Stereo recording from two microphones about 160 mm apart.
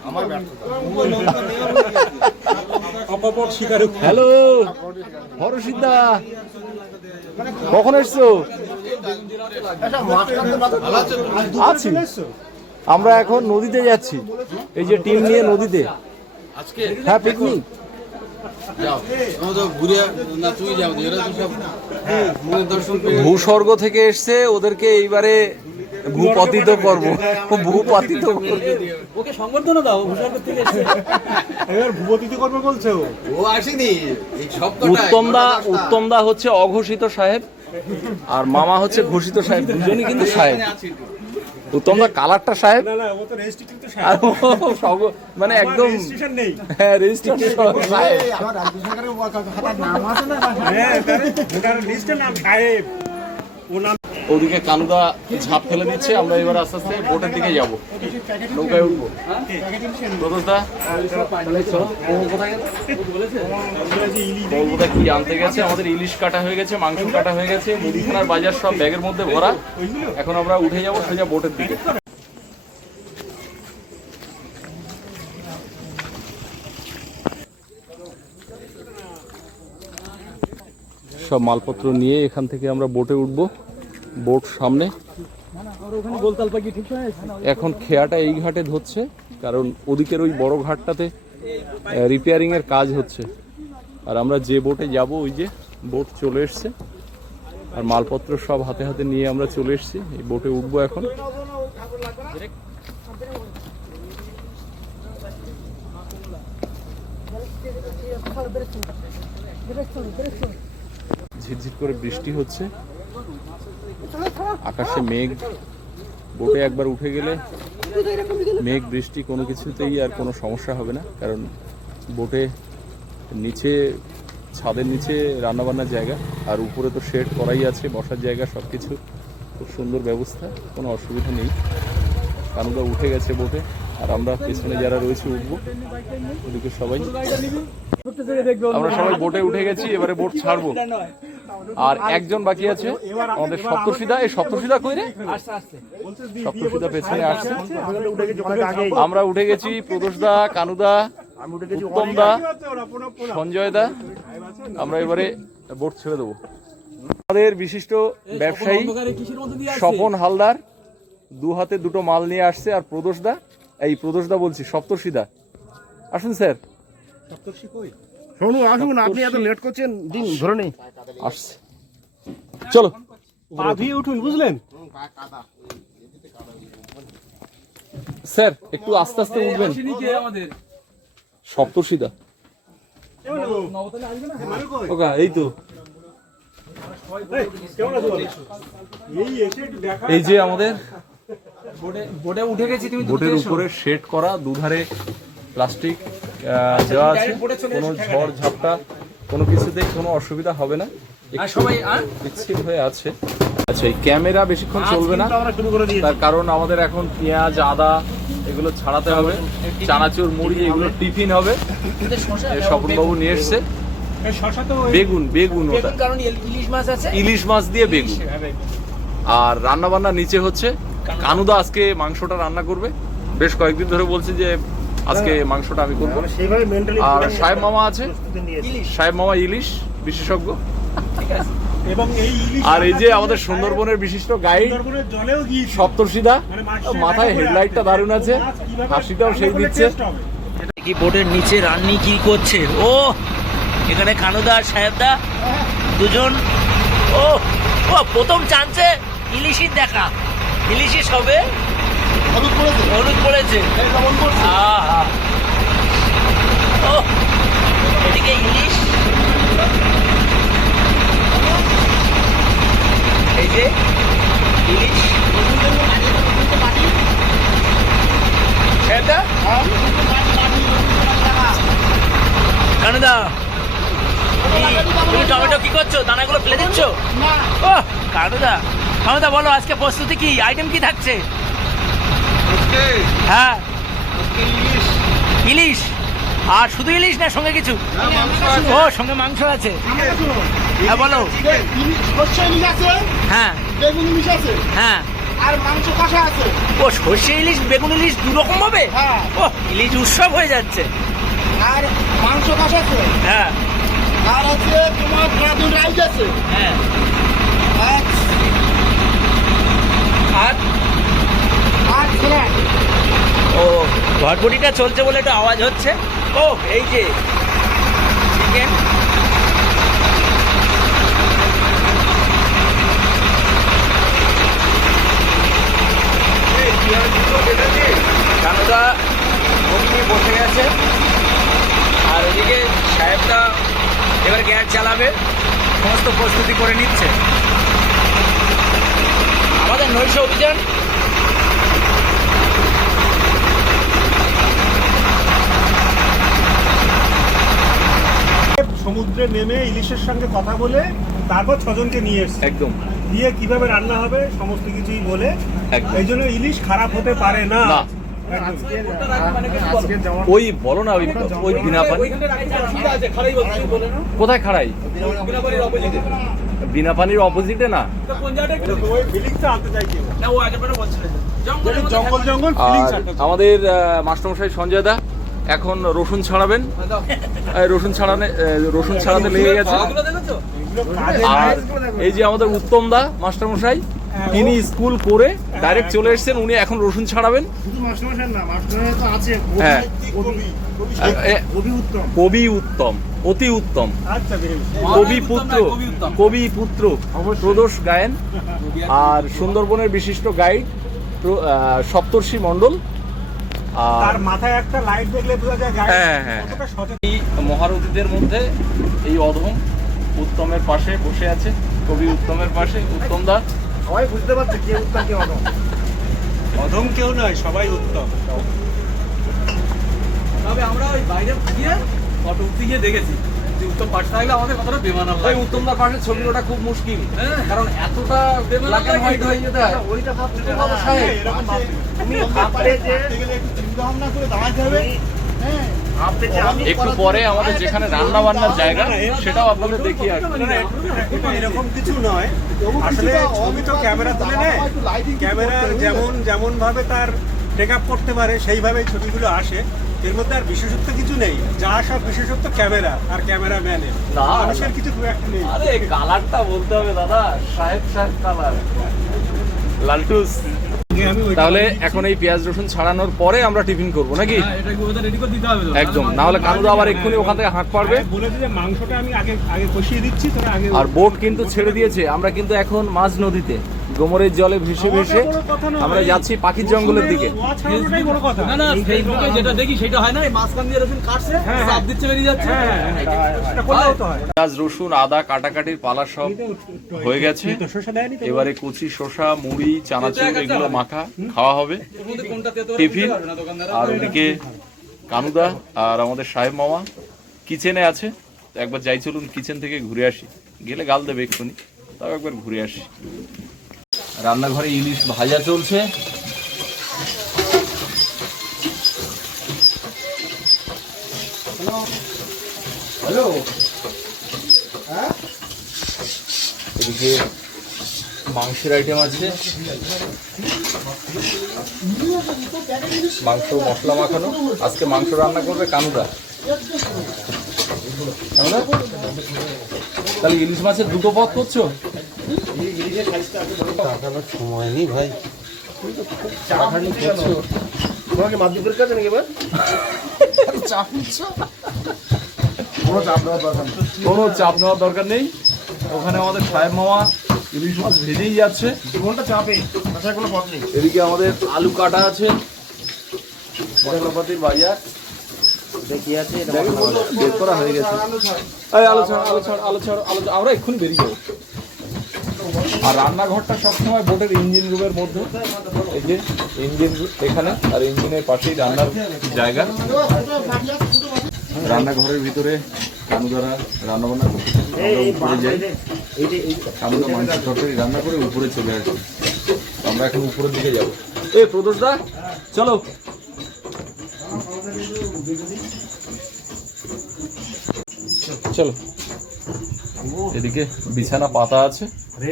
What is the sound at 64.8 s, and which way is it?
Speech, 10° right (ahead or behind).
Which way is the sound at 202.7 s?
15° right (ahead or behind).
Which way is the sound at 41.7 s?
30° right (ahead or behind).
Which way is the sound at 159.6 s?
20° right (ahead or behind).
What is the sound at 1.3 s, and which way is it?
A man's voice, 25° right (ahead or behind).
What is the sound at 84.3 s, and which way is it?
Speech, 20° right (ahead or behind).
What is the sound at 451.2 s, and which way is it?
Speech, 25° right (ahead or behind).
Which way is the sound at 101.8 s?
5° left (ahead or behind).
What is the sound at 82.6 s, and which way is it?
Speech, 10° right (ahead or behind).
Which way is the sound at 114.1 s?
15° right (ahead or behind).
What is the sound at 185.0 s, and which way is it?
Speech, 65° right (ahead or behind).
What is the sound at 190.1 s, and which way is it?
Speech, 20° right (ahead or behind).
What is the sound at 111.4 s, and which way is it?
Speech, 15° right (ahead or behind).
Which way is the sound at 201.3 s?
5° right (ahead or behind).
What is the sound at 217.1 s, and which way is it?
A man's voice, 15° right (ahead or behind).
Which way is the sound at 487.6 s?
80° right.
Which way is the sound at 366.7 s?
10° left (ahead or behind).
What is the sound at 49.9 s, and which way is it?
Speech, 15° right (ahead or behind).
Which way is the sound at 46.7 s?
25° right (ahead or behind).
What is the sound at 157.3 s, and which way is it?
A man's voice, 15° right (ahead or behind).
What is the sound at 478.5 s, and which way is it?
Speech, 5° right (ahead or behind).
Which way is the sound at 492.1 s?
90° right.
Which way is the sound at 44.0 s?
20° right (ahead or behind).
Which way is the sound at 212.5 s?
10° right (ahead or behind).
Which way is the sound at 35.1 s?
Centre (ahead or behind).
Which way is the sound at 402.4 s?
20° right (ahead or behind).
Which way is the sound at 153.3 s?
5° right (ahead or behind).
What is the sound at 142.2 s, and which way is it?
A man's voice, 10° right (ahead or behind).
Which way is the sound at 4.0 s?
60° right (ahead or behind).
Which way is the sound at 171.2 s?
25° right (ahead or behind).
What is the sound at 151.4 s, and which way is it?
A man's voice, 10° right (ahead or behind).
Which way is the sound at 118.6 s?
20° right (ahead or behind).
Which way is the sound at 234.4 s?
45° right (ahead or behind).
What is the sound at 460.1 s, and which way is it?
Speech, 5° left (ahead or behind).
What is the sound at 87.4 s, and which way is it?
Speech, 20° right (ahead or behind).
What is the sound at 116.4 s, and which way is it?
A man's voice, 20° right (ahead or behind).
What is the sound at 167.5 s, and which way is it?
Speech, 90° right.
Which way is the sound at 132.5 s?
20° right (ahead or behind).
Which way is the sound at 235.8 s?
50° right (ahead or behind).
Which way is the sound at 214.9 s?
15° right (ahead or behind).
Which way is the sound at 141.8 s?
10° right (ahead or behind).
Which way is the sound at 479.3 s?
30° right (ahead or behind).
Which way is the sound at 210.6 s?
20° right (ahead or behind).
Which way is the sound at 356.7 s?
15° right (ahead or behind).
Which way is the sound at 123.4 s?
20° right (ahead or behind).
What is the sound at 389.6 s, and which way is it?
Speech, 10° right (ahead or behind).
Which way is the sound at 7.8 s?
30° right (ahead or behind).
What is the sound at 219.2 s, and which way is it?
A man's voice, 15° right (ahead or behind).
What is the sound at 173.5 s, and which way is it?
Speech, 10° left (ahead or behind).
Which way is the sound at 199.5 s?
15° right (ahead or behind).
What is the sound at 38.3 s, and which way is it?
A man's voice, 15° right (ahead or behind).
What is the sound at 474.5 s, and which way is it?
Speech, 35° right (ahead or behind).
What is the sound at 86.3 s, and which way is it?
Speech, 5° left (ahead or behind).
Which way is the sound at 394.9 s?
Centre (ahead or behind).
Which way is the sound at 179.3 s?
45° right (ahead or behind).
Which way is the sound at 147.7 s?
25° right (ahead or behind).